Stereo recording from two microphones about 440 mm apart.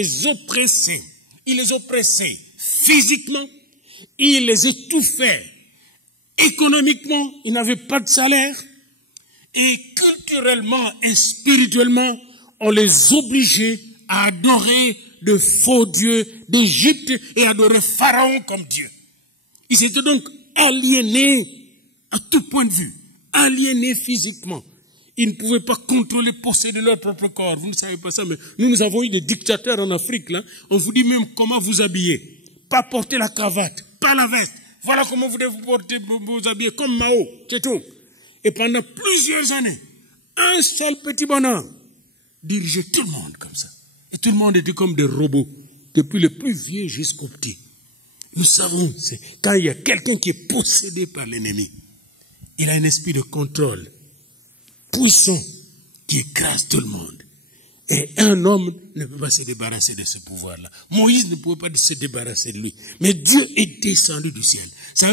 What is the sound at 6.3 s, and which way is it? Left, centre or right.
A man's voice, left.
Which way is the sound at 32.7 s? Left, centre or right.
Centre.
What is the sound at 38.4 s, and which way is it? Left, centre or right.
A man's voice, left.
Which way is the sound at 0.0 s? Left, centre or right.
Right.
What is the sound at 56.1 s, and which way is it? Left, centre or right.
Speech, left.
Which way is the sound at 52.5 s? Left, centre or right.
Right.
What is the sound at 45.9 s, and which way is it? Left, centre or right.
A man's voice, centre.